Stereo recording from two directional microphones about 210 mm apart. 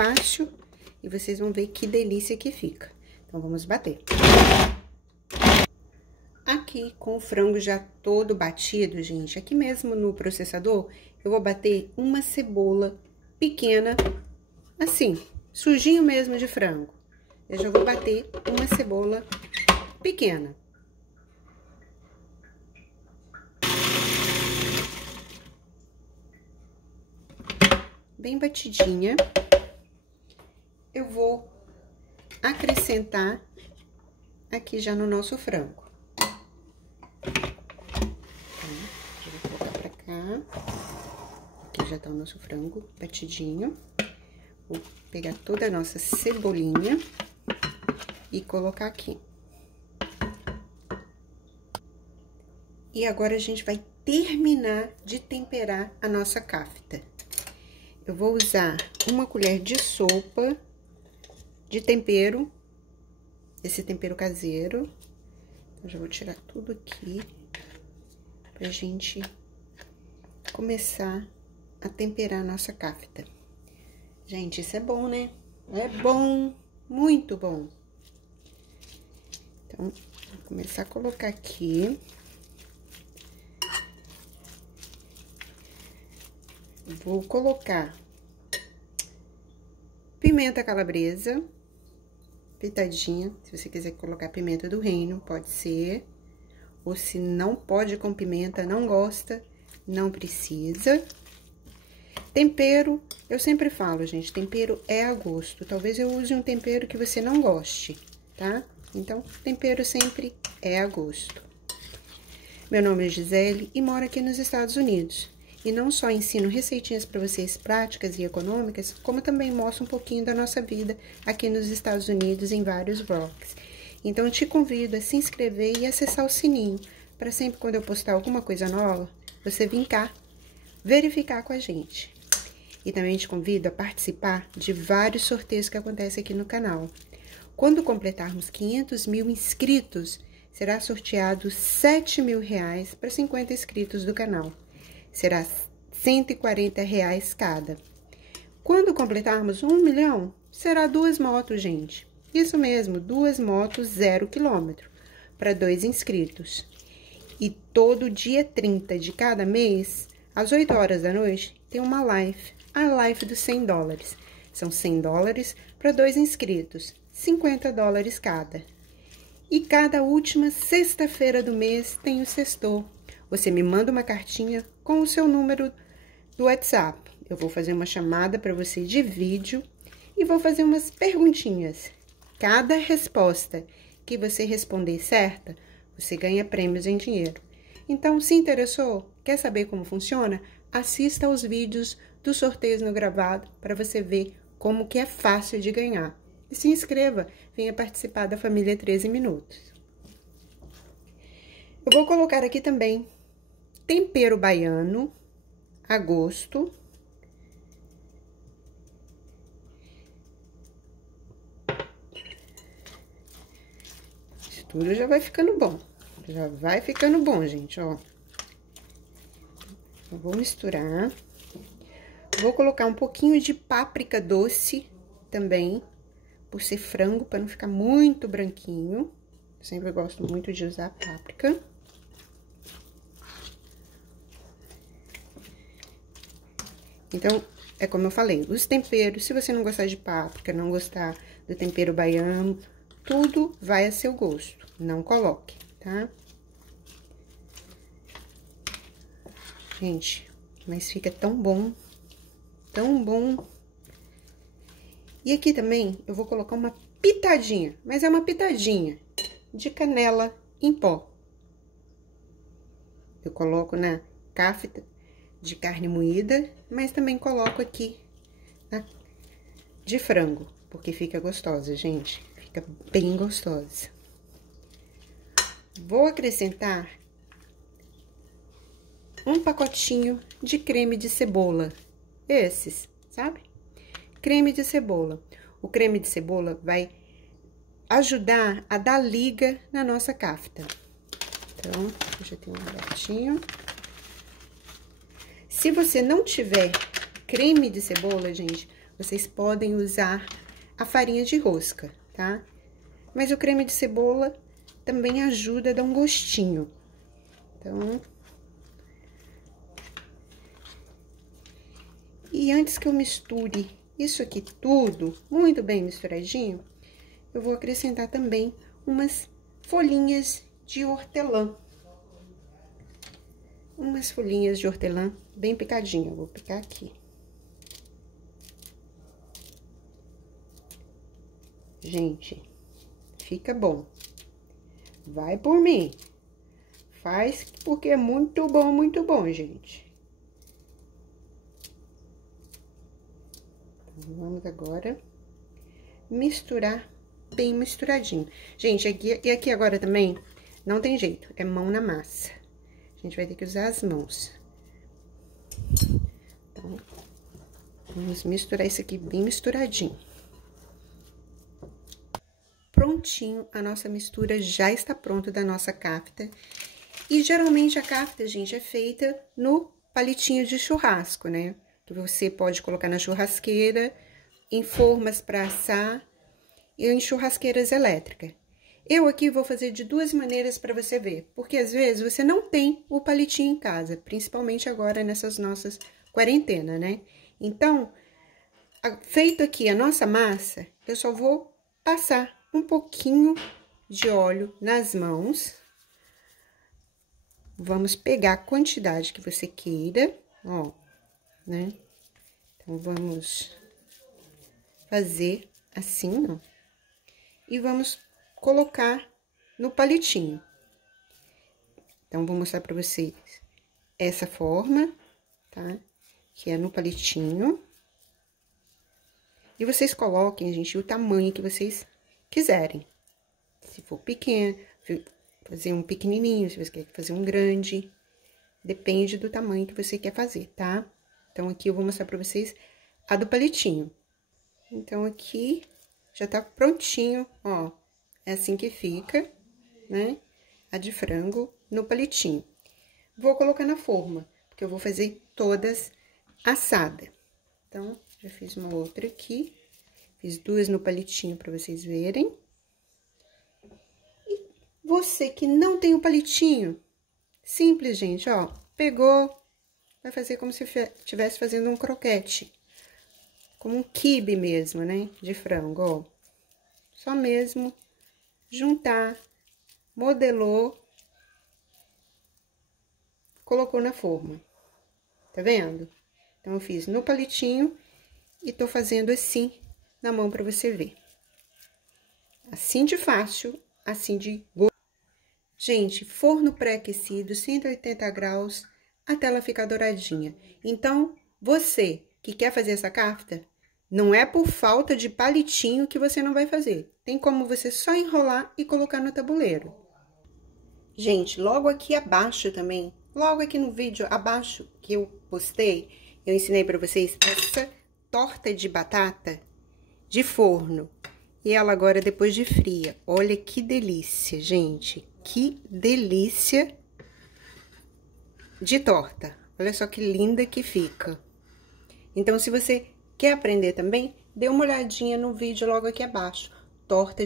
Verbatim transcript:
fácil e vocês vão ver que delícia que fica. Então, vamos bater. Aqui, com o frango já todo batido, gente, aqui mesmo no processador, eu vou bater uma cebola pequena, assim, sujinho mesmo de frango. Eu já vou bater uma cebola pequena. Bem batidinha. Eu vou acrescentar aqui já no nosso frango. Vou colocar pra cá. Aqui já tá o nosso frango batidinho. Vou pegar toda a nossa cebolinha e colocar aqui. E agora a gente vai terminar de temperar a nossa kafta. Eu vou usar uma colher de sopa de tempero, esse tempero caseiro. Eu já vou tirar tudo aqui pra gente começar a temperar a nossa kafta. Gente, isso é bom, né? É bom, muito bom. Então, vou começar a colocar aqui. Vou colocar pimenta calabresa, pitadinha. Se você quiser colocar pimenta do reino, pode ser. Ou se não pode com pimenta, não gosta, não precisa. Tempero, eu sempre falo, gente, tempero é a gosto. Talvez eu use um tempero que você não goste, tá? Então, tempero sempre é a gosto. Meu nome é Gisele e moro aqui nos Estados Unidos. E não só ensino receitinhas para vocês práticas e econômicas, como também mostro um pouquinho da nossa vida aqui nos Estados Unidos em vários vlogs. Então, eu te convido a se inscrever e acessar o sininho, para sempre quando eu postar alguma coisa nova, você vir cá verificar com a gente. E também te convido a participar de vários sorteios que acontecem aqui no canal. Quando completarmos quinhentos mil inscritos, será sorteado sete mil reais para cinquenta inscritos do canal. Será cento e quarenta reais cada. Quando completarmos um milhão, será duas motos, gente. Isso mesmo, duas motos zero quilômetro para dois inscritos. E todo dia trinta de cada mês, às oito horas da noite, tem uma live, a live dos cem dólares. São cem dólares para dois inscritos, cinquenta dólares cada. E cada última sexta-feira do mês tem o sextou. Você me manda uma cartinha com o seu número do WhatsApp. Eu vou fazer uma chamada para você de vídeo e vou fazer umas perguntinhas. Cada resposta que você responder certa, você ganha prêmios em dinheiro. Então, se interessou, quer saber como funciona? Assista aos vídeos dos sorteios no gravado para você ver como que é fácil de ganhar. E se inscreva, venha participar da família treze minutos. Eu vou colocar aqui também tempero baiano, a gosto. Isso tudo já vai ficando bom. Já vai ficando bom, gente, ó. Eu vou misturar. Vou colocar um pouquinho de páprica doce também, por ser frango, para não ficar muito branquinho. Eu sempre gosto muito de usar páprica. Então, é como eu falei, os temperos, se você não gostar de páprica, não gostar do tempero baiano, tudo vai a seu gosto, não coloque, tá? Gente, mas fica tão bom, tão bom. E aqui também eu vou colocar uma pitadinha, mas é uma pitadinha de canela em pó. Eu coloco na kafta de carne moída, mas também coloco aqui na de frango, porque fica gostosa, gente. Fica bem gostosa. Vou acrescentar um pacotinho de creme de cebola, esses, sabe? Creme de cebola. O creme de cebola vai ajudar a dar liga na nossa cafta. Então, eu já tenho um abertinho. Se você não tiver creme de cebola, gente, vocês podem usar a farinha de rosca, tá? Mas o creme de cebola também ajuda a dar um gostinho. Então... E antes que eu misture isso aqui tudo, muito bem misturadinho, eu vou acrescentar também umas folhinhas de hortelã. Umas folhinhas de hortelã bem picadinho, eu vou picar aqui. Gente, fica bom. Vai por mim. Faz porque é muito bom, muito bom, gente. Vamos agora misturar bem misturadinho. Gente, aqui, e aqui agora também não tem jeito, é mão na massa. A gente vai ter que usar as mãos. Então, vamos misturar isso aqui bem misturadinho. Prontinho, a nossa mistura já está pronta da nossa cafta. E geralmente a cafta, gente, é feita no palitinho de churrasco, né? Que você pode colocar na churrasqueira, em formas para assar e em churrasqueiras elétricas. Eu aqui vou fazer de duas maneiras para você ver, porque às vezes você não tem o palitinho em casa, principalmente agora nessas nossas quarentenas, né? Então, feito aqui a nossa massa, eu só vou passar um pouquinho de óleo nas mãos. Vamos pegar a quantidade que você queira, ó. Né? Então, vamos fazer assim, ó. E vamos colocar no palitinho. Então, vou mostrar pra vocês essa forma, tá? Que é no palitinho. E vocês coloquem, gente, o tamanho que vocês quiserem. Se for pequeno, fazer um pequenininho, se você quer fazer um grande. Depende do tamanho que você quer fazer, tá? Então, aqui eu vou mostrar pra vocês a do palitinho. Então, aqui já tá prontinho, ó. É assim que fica, né? A de frango no palitinho. Vou colocar na forma, porque eu vou fazer todas assadas. Então, já fiz uma outra aqui. Fiz duas no palitinho pra vocês verem. E você que não tem o palitinho, simples, gente, ó. Pegou... Vai fazer como se estivesse fazendo um croquete. Como um quibe mesmo, né? De frango, ó. Só mesmo juntar, modelou, colocou na forma. Tá vendo? Então, eu fiz no palitinho e tô fazendo assim na mão pra você ver. Assim de fácil, assim de... Gente, forno pré-aquecido, cento e oitenta graus... até ela ficar douradinha. Então, você que quer fazer essa cafta, não é por falta de palitinho que você não vai fazer. Tem como você só enrolar e colocar no tabuleiro. Gente, logo aqui abaixo também, logo aqui no vídeo abaixo que eu postei, eu ensinei pra vocês essa torta de batata de forno. E ela agora depois de fria. Olha que delícia, gente. Que delícia de torta. Olha só que linda que fica. Então, se você quer aprender também, dê uma olhadinha no vídeo logo aqui abaixo. Torta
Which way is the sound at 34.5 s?
50° right (ahead or behind).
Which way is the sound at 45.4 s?
45° right (ahead or behind).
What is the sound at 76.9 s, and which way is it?
Speech, 45° right (ahead or behind).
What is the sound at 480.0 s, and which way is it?
A woman's voice, 45° right (ahead or behind).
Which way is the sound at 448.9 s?
50° right (ahead or behind).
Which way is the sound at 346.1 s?
45° right (ahead or behind).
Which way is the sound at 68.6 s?
50° right (ahead or behind).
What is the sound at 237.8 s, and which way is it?
Speech, 45° right (ahead or behind).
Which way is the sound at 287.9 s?
50° right (ahead or behind).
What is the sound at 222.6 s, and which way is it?
Speech, 40° right (ahead or behind).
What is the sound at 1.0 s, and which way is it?
Speech, 50° right (ahead or behind).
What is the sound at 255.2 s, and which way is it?
Speech, 50° right (ahead or behind).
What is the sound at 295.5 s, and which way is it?
Speech, 50° right (ahead or behind).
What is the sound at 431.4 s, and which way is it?
Speech, 45° right (ahead or behind).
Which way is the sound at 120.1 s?
45° right (ahead or behind).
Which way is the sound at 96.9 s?
50° right (ahead or behind).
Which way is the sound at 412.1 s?
45° right (ahead or behind).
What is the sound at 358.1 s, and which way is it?
Speech, 45° right (ahead or behind).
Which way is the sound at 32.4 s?
50° right (ahead or behind).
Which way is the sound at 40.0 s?
50° right (ahead or behind).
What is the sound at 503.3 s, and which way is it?
Speech, 35° right (ahead or behind).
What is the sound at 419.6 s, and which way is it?
Speech, 45° right (ahead or behind).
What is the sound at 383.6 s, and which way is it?
Speech, 45° right (ahead or behind).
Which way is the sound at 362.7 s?
50° right (ahead or behind).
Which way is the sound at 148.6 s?
45° right (ahead or behind).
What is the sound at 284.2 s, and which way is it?
Speech, 45° right (ahead or behind).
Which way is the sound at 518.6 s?
50° right (ahead or behind).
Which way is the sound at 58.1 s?
45° right (ahead or behind).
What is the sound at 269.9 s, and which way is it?
Speech, 50° right (ahead or behind).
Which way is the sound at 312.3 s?
50° right (ahead or behind).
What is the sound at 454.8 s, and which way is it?
A woman's voice, 40° right (ahead or behind).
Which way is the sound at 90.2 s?
45° right (ahead or behind).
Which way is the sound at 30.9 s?
45° right (ahead or behind).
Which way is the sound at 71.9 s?
50° right (ahead or behind).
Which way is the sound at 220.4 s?
50° right (ahead or behind).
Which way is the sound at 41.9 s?
50° right (ahead or behind).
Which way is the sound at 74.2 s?
45° right (ahead or behind).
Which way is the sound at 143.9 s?
45° right (ahead or behind).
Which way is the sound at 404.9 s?
50° right (ahead or behind).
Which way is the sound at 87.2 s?
45° right (ahead or behind).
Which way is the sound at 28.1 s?
45° right (ahead or behind).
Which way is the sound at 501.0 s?
30° right (ahead or behind).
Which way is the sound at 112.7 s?
45° right (ahead or behind).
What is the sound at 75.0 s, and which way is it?
Speech, 30° right (ahead or behind).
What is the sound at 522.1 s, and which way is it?
Speech, 40° right (ahead or behind).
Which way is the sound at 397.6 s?
50° right (ahead or behind).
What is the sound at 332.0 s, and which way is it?
Speech, 45° right (ahead or behind).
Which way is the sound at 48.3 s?
50° right (ahead or behind).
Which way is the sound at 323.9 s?
50° right (ahead or behind).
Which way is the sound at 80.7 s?
45° right (ahead or behind).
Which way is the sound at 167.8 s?
45° right (ahead or behind).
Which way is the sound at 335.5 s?
45° right (ahead or behind).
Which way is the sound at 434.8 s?
50° right (ahead or behind).